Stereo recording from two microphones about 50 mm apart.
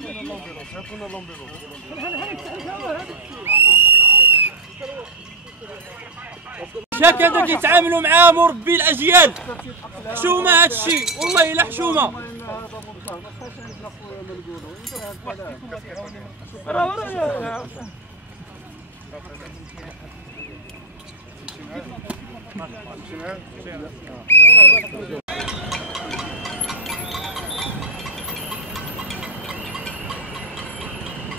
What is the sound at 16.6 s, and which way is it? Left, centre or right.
Speech, left.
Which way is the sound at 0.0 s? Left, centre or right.
Centre.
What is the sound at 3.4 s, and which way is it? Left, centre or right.
Whistle, right.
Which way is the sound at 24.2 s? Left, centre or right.
Left.